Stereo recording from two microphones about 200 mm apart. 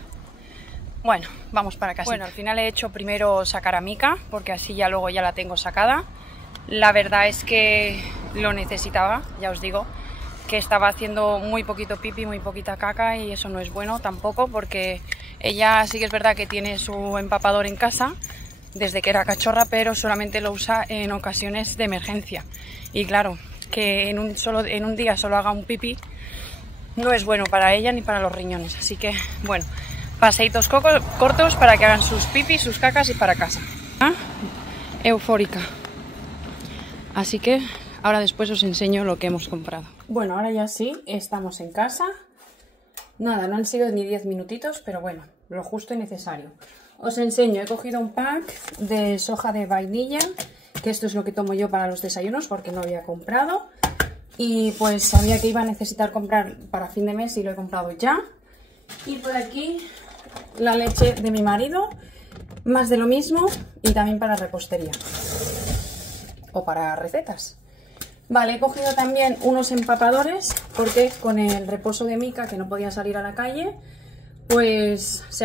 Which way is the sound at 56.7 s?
Centre (ahead or behind).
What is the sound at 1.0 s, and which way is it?
Speech, 5° left (ahead or behind).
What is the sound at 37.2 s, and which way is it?
Speech, 5° left (ahead or behind).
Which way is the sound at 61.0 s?
Centre (ahead or behind).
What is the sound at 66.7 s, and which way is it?
Speech, centre (ahead or behind).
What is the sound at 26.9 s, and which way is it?
Speech, 10° left (ahead or behind).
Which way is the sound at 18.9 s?
10° left (ahead or behind).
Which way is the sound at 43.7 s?
Centre (ahead or behind).